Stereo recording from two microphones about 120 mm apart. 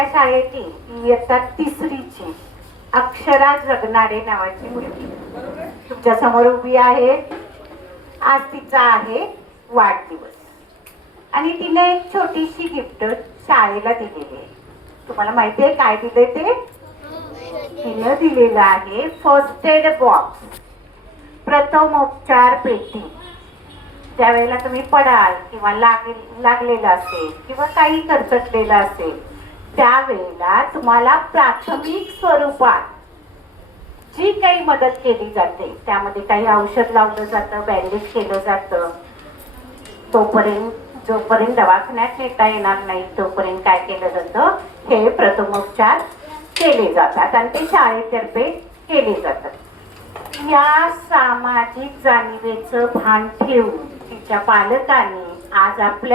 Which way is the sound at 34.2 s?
40° right (ahead or behind).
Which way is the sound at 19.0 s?
25° right (ahead or behind).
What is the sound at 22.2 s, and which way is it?
A woman's voice, 25° right (ahead or behind).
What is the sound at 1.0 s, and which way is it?
Speech, 30° right (ahead or behind).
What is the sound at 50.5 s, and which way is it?
Speech, 35° right (ahead or behind).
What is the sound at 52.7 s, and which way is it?
Speech, 35° right (ahead or behind).